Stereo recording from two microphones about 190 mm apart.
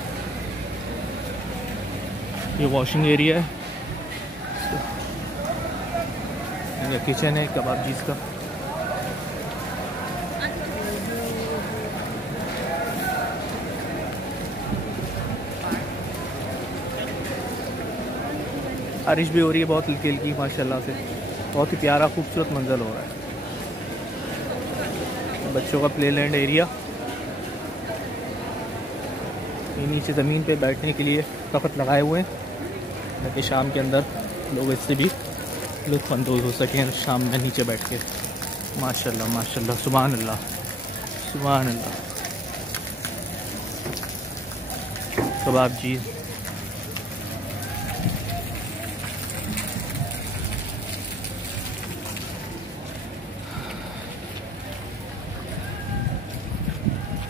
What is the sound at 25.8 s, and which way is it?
Speech, 15° left (ahead or behind).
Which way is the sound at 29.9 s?
15° left (ahead or behind).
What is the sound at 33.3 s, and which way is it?
Speech, 25° left (ahead or behind).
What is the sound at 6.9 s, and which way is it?
Speech, 15° left (ahead or behind).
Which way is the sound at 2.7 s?
5° left (ahead or behind).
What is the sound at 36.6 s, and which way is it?
Speech, 20° left (ahead or behind).